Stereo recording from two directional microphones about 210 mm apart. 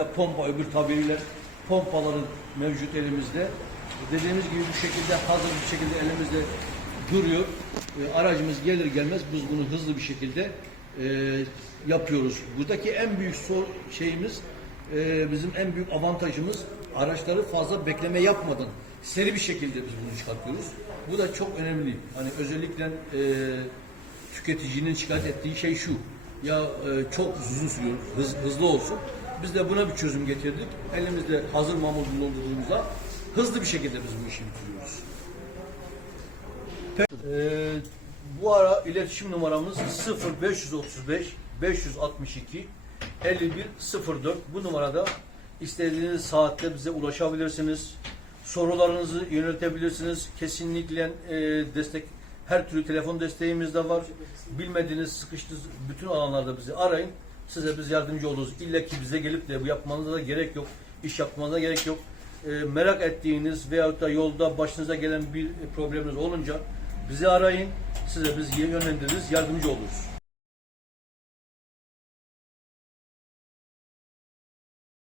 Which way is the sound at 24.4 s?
55° right (ahead or behind).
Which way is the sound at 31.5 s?
55° right (ahead or behind).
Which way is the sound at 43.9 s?
5° right (ahead or behind).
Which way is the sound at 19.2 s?
45° right (ahead or behind).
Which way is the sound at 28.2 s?
55° right (ahead or behind).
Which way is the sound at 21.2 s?
55° right (ahead or behind).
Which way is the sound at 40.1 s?
Centre (ahead or behind).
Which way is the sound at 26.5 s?
55° right (ahead or behind).